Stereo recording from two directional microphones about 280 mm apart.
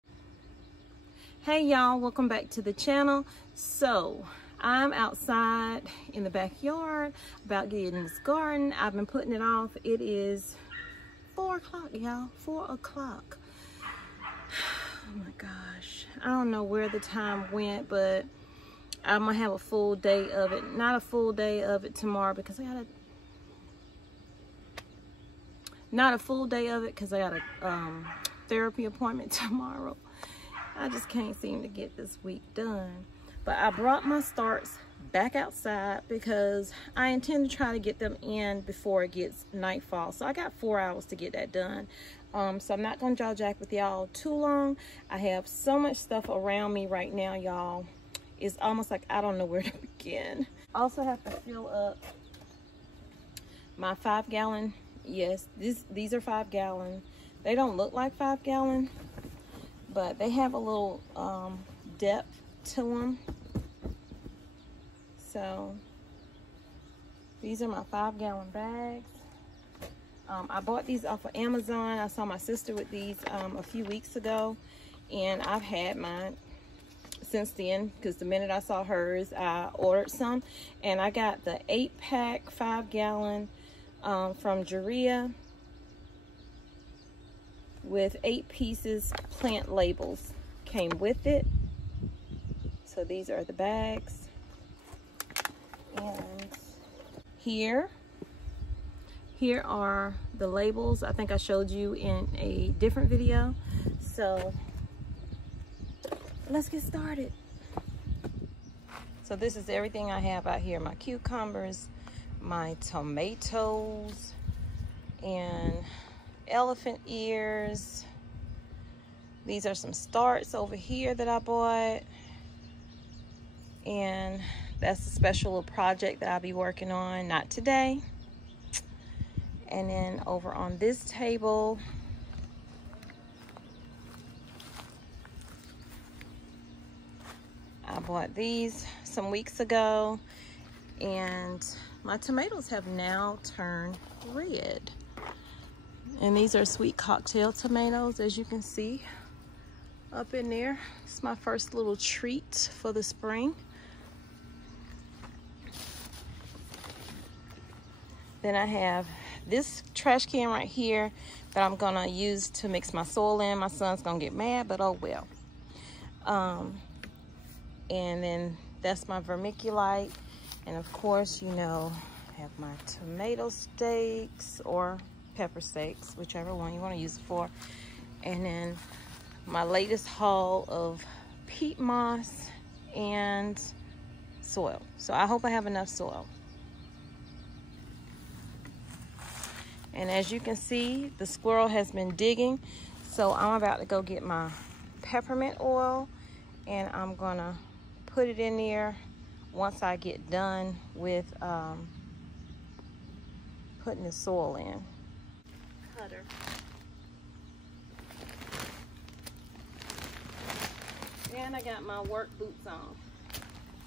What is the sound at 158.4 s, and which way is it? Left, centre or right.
A woman's voice, centre.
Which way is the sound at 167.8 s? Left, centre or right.
Centre.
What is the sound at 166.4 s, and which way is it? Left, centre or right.
A woman's voice, centre.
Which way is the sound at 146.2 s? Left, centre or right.
Left.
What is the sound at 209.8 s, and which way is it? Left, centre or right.
Crumpling, centre.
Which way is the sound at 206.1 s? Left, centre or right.
Centre.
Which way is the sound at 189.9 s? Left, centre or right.
Centre.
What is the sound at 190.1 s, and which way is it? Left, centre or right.
Speech, centre.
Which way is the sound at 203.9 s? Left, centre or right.
Centre.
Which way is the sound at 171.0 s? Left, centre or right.
Centre.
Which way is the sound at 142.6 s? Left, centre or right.
Centre.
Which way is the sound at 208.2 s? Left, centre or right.
Centre.